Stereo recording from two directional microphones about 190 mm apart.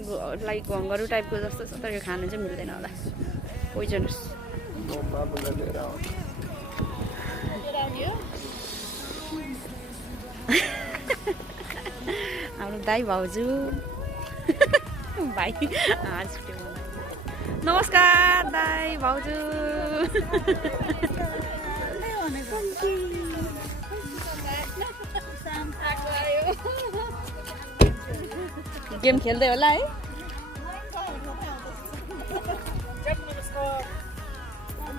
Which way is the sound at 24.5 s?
55° right (ahead or behind).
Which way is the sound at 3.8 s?
5° left (ahead or behind).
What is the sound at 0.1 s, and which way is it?
Speech, centre (ahead or behind).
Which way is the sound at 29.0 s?
25° left (ahead or behind).